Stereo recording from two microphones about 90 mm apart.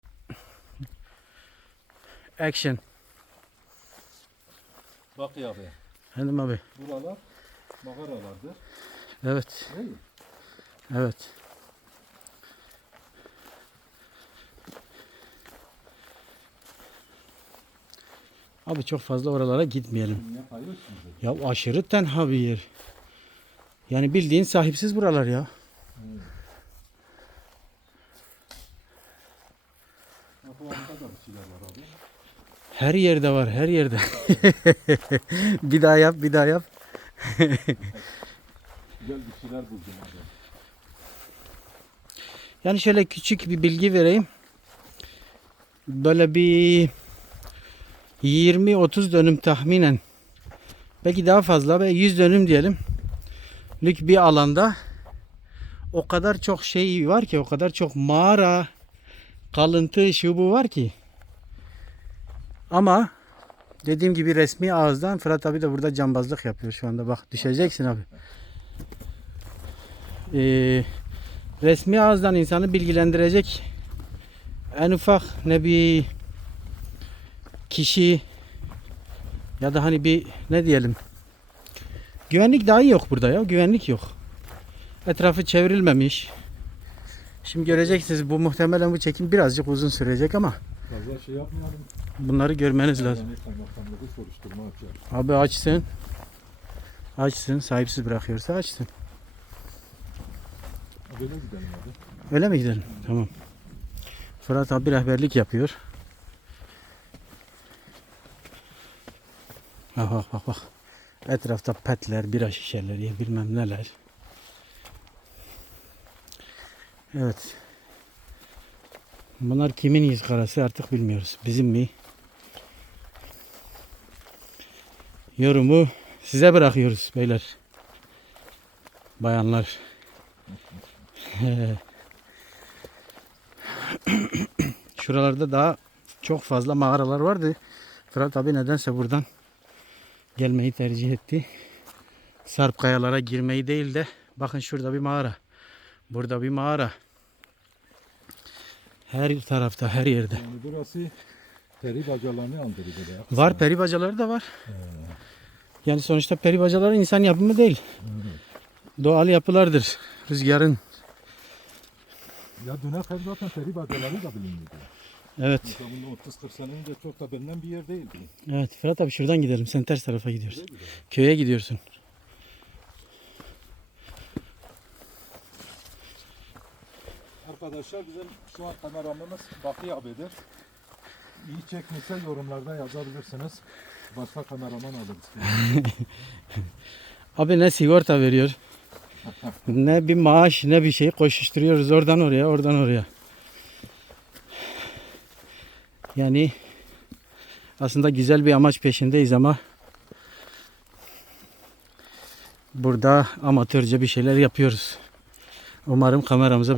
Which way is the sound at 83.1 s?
90° right.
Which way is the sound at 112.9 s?
65° right (ahead or behind).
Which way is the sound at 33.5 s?
90° right.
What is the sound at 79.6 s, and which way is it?
A man's voice, 90° right.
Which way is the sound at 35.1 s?
55° right (ahead or behind).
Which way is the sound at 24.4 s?
85° right.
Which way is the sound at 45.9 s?
15° right (ahead or behind).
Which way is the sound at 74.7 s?
90° right.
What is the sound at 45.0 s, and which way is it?
Walk, 90° right.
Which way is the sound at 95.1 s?
50° right (ahead or behind).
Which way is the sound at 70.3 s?
70° right (ahead or behind).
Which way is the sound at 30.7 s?
70° right (ahead or behind).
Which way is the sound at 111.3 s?
45° right (ahead or behind).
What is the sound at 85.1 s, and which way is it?
A man's voice, 90° right.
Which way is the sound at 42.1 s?
85° right.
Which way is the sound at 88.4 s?
30° right (ahead or behind).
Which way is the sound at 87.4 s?
15° right (ahead or behind).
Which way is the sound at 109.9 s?
90° right.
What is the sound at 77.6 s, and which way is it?
Speech, 90° right.